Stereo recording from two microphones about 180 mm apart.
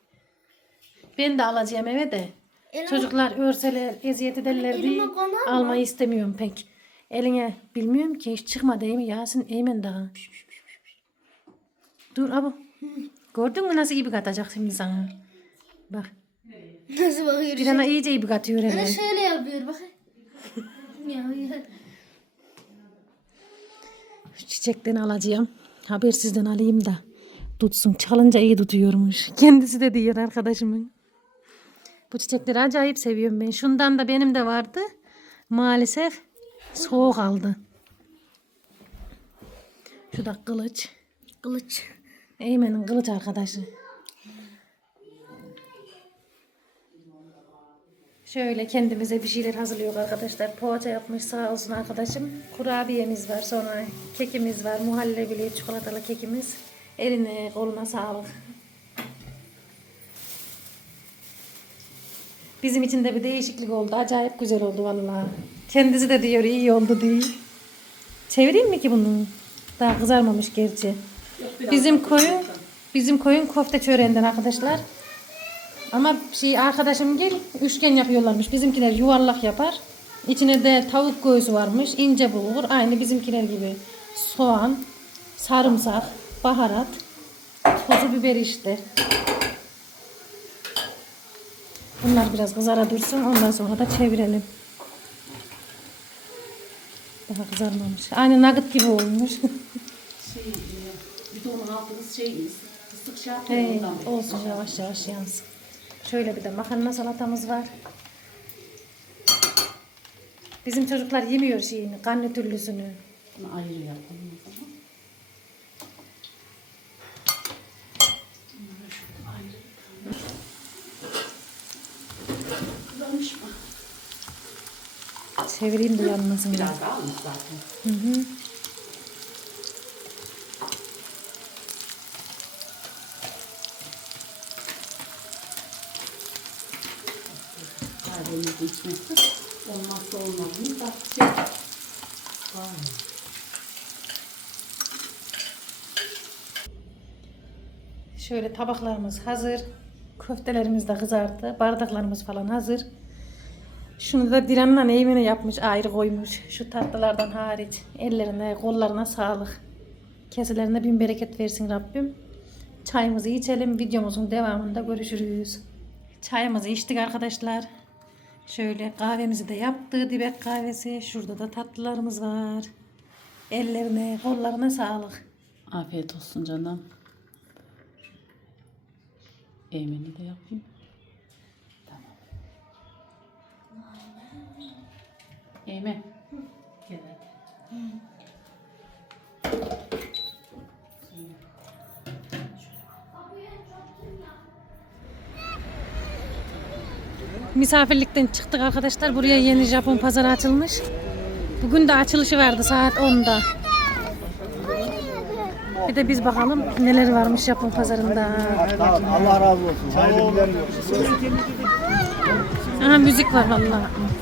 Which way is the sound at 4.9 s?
45° right (ahead or behind).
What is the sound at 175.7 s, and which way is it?
Speech, 20° left (ahead or behind).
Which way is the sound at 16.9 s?
65° right (ahead or behind).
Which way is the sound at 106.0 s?
15° right (ahead or behind).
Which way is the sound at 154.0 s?
20° right (ahead or behind).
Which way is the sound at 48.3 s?
15° right (ahead or behind).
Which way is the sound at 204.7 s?
Centre (ahead or behind).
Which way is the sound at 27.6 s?
45° right (ahead or behind).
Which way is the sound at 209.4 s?
50° left (ahead or behind).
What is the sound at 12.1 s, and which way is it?
Speech, 10° right (ahead or behind).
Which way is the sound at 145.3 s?
20° right (ahead or behind).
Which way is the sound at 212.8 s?
30° right (ahead or behind).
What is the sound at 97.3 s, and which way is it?
A woman's voice, 15° right (ahead or behind).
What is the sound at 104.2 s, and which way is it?
Speech, 25° right (ahead or behind).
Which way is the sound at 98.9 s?
15° right (ahead or behind).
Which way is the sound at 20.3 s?
15° right (ahead or behind).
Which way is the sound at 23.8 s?
20° right (ahead or behind).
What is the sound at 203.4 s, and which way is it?
Children playing, 25° left (ahead or behind).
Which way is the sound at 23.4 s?
20° right (ahead or behind).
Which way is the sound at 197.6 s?
30° right (ahead or behind).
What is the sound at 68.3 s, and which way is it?
A woman's voice, 10° right (ahead or behind).